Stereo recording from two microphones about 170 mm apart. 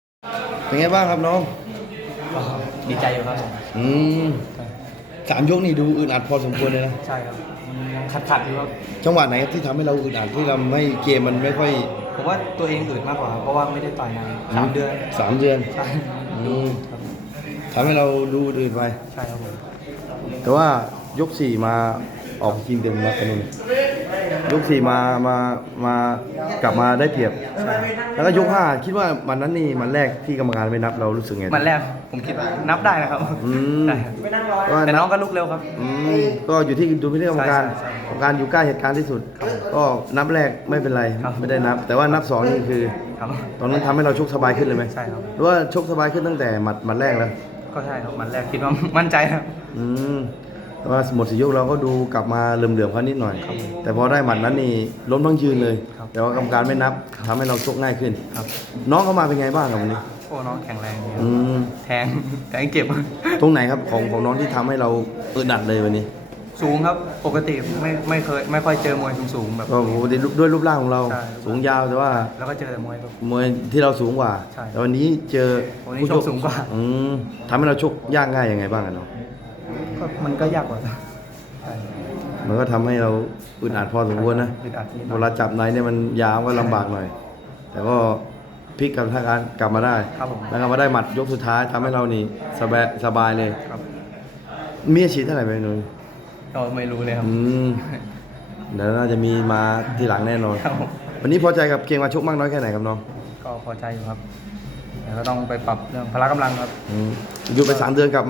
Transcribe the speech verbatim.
เป็นไงบ้างครับน้องดีใจอยู่ครับอืมสามยกนี่ดูอึดอัดพอสมควรเลยนะใช่ครับยังขัดขัดอยู่ครับจังหวะไหนที่ทำให้เราอึดอัดที่ทำให้เกมมันไม่ค่อยผมว่าตัวเองอึดมากกว่าเพราะว่าไม่ได้ต่อยนานสามเดือนสามเดือนใช่ดูทำให้เราดูอึดไปใช่ครับผมแต่ว่ายกสี่มาออกทีมเดิมมาคนนึงยกสี่มามามากลับมาได้เปรียบแล้วก็ยกห้าคิดว่าวันนั้นนี่มันแรกที่กรรมการไม่นับเรารู้สึกไงมันแรกผมคิดว่านับได้นะครับอืมแต่น้องก็ลุกเร็วครับอืมก็อยู่ที่ดูพิธีกรรมการกรรมการอยู่ใกล้เหตุการณ์ที่สุดก็นับแรกไม่เป็นไรไม่ได้นับแต่ว่านับสองนี่คือตอนนั้นทำให้เราชกสบายขึ้นเลยไหมใช่ครับหรือว่าชกสบายขึ้นตั้งแต่หมัดหมัดแรกแล้วก็ใช่ครับหมัดแรกคิดว่ามั่นใจครับอืมแต่ว่าหมดสี่ยกเราก็ดูกลับมาเหลื่อมๆเขานิดหน่อยแต่พอได้หมัดนั้นนี่ล้มทั้งยืนเลยแต่ว่ากรรมการไม่นับทำให้เราชกง่ายขึ้นน้องเขามาเป็นไงบ้างครับวันนี้โอ้น้องแข็งแรงแทงแทงเก็บตรงไหนครับของของน้องที่ทำให้เราอึดอัดเลยวันนี้สูงครับปกติไม่ไม่เคยไม่ค่อยเจอมวยสูงๆแบบโอ้โหด้วยรูปร่างของเราสูงยาวแต่ว่าแล้วก็เจอแต่มวยมวยที่เราสูงกว่าแต่วันนี้เจอผู้ชกสูงกว่าทำให้เราชกยากง่ายยังไงบ้างกันน้องมันก็ยากกว่ามันก็ทำให้เราอึดอัดพอสมควรนะเวลาจับไหนเนี่ยมันยาวก็ลำบากหน่อยแต่ก็พลิกกับทางการกลับมาได้แล้วกลับมาได้หมัดยกสุดท้ายทำให้เรานี่สบายสบายเลยมีอาชีพเท่าไหร่ไปหนูก็ไม่รู้เลยครับเดี๋ยวน่าจะมีมาทีหลังแน่นอนวันนี้พอใจกับเกมมาชกมากน้อยแค่ไหนครับน้องก็พอใจอยู่ครับแต่ก็ต้องไปปรับเรื่องพละกำลังครับหยุดไปสามเดือนกลับ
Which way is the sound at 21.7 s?
5° right (ahead or behind).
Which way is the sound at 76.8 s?
30° left (ahead or behind).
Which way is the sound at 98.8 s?
25° left (ahead or behind).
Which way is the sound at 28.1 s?
10° left (ahead or behind).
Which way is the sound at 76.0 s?
15° right (ahead or behind).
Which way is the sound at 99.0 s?
35° left (ahead or behind).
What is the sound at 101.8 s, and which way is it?
A man's voice, 25° left (ahead or behind).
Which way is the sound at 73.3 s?
30° left (ahead or behind).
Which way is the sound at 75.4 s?
5° left (ahead or behind).